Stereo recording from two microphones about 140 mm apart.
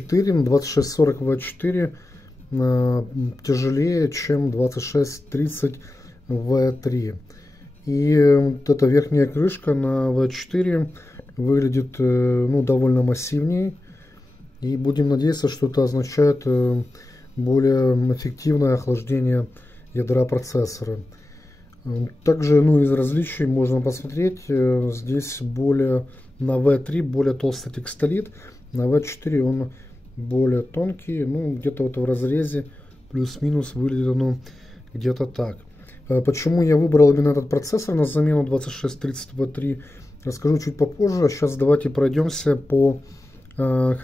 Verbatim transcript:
двадцать шесть сорок ви четыре э, тяжелее, чем двадцать шесть тридцать ви три. И вот эта верхняя крышка на ви четыре выглядит э, ну, довольно массивнее. И будем надеяться, что это означает э, более эффективное охлаждение ядра процессора. Также, ну, из различий можно посмотреть, э, здесь более на ви три более толстый текстолит, на ви четыре он более тонкий, ну, где-то вот в разрезе плюс-минус выглядит оно где-то так. Почему я выбрал именно этот процессор на замену двадцать шесть тридцать ви три, расскажу чуть попозже. Сейчас давайте пройдемся по э,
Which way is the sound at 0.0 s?
25° left (ahead or behind).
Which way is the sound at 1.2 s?
15° left (ahead or behind).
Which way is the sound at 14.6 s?
30° left (ahead or behind).